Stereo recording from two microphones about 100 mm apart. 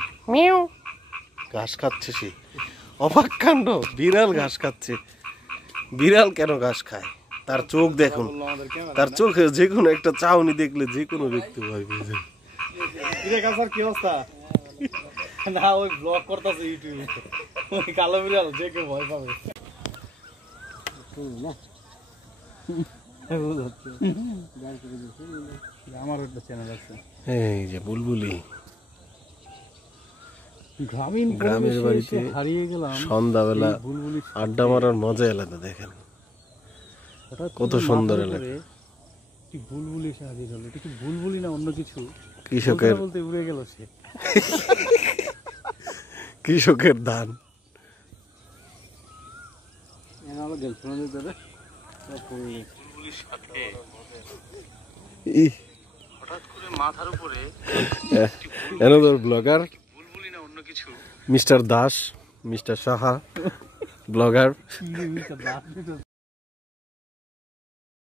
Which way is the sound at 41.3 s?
30° left (ahead or behind).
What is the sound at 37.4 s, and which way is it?
Speech, 15° left (ahead or behind).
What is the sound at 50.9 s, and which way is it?
Speech, 15° left (ahead or behind).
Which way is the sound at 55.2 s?
25° left (ahead or behind).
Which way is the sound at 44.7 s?
90° left.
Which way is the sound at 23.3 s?
90° left.